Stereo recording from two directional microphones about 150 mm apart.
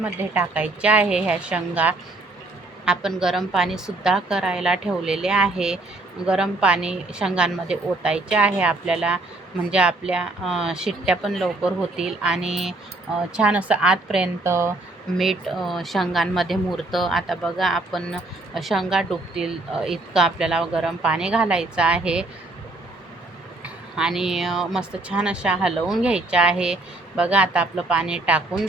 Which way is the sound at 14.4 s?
20° right (ahead or behind).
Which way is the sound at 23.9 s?
5° right (ahead or behind).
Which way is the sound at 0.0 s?
10° right (ahead or behind).